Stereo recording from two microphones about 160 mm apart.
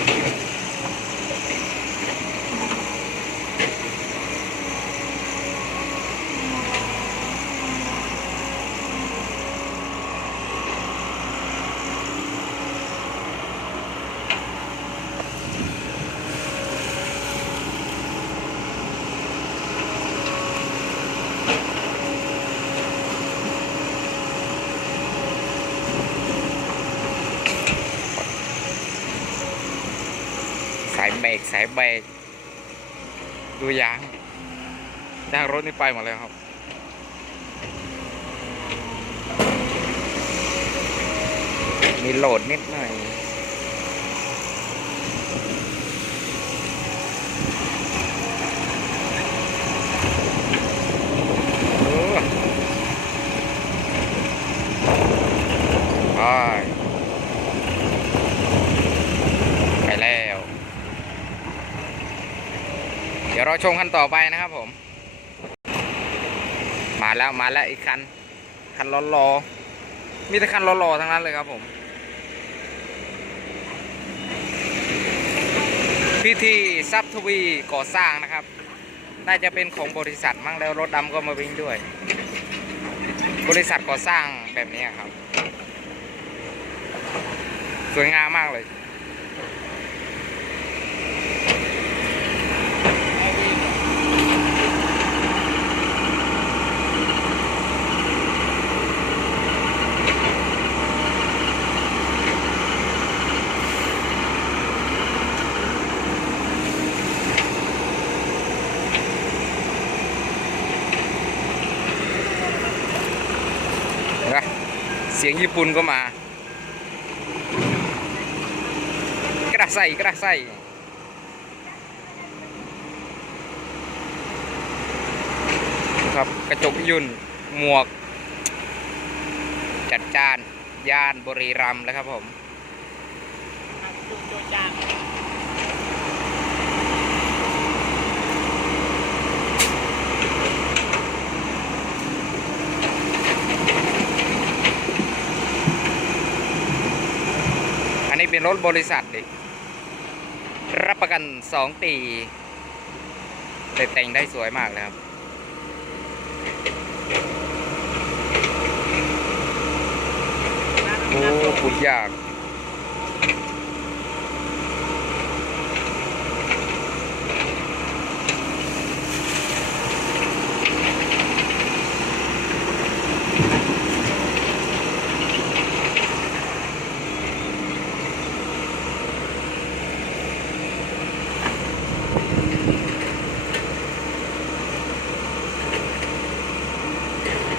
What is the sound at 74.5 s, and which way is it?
Vehicle, 90° right.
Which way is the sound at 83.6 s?
5° right (ahead or behind).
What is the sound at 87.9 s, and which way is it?
Speech, 5° right (ahead or behind).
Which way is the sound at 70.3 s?
Centre (ahead or behind).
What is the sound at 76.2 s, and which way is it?
Speech, centre (ahead or behind).